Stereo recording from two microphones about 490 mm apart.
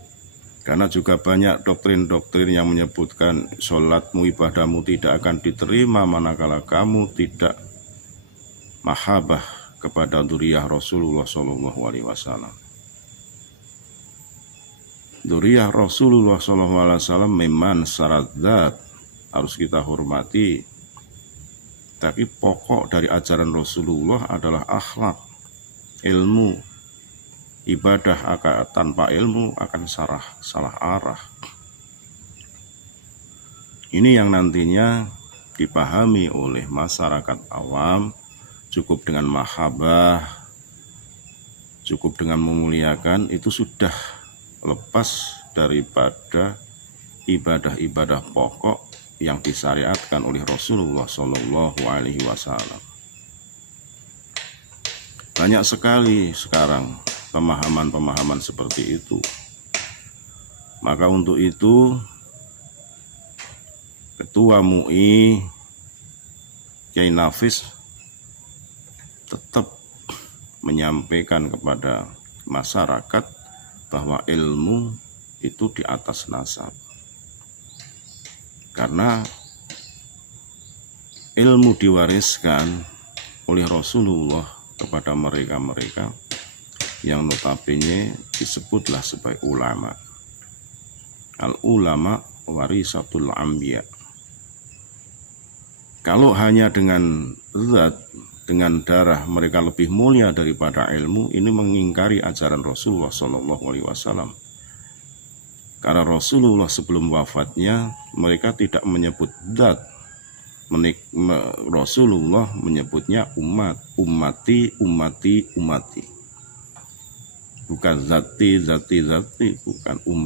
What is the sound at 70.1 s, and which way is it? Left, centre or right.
Cricket, left.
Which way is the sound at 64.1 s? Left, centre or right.
Left.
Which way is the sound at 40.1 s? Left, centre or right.
Left.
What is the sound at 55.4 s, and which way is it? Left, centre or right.
Speech, left.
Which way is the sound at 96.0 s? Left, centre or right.
Left.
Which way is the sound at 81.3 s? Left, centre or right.
Left.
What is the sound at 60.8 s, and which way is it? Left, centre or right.
Speech, left.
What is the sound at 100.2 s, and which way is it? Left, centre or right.
Speech, left.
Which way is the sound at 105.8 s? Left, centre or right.
Left.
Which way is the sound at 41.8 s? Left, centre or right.
Left.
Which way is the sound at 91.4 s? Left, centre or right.
Left.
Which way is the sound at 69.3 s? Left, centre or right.
Left.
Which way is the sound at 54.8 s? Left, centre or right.
Left.